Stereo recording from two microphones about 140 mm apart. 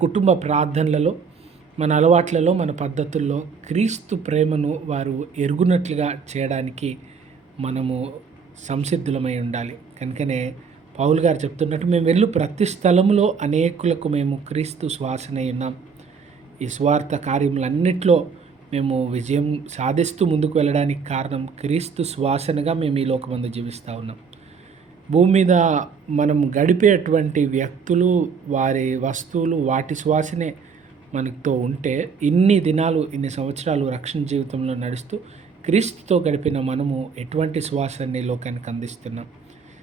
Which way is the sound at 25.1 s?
55° right (ahead or behind).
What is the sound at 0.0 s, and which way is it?
A man's voice, 55° right (ahead or behind).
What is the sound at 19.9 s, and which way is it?
Speech, 55° right (ahead or behind).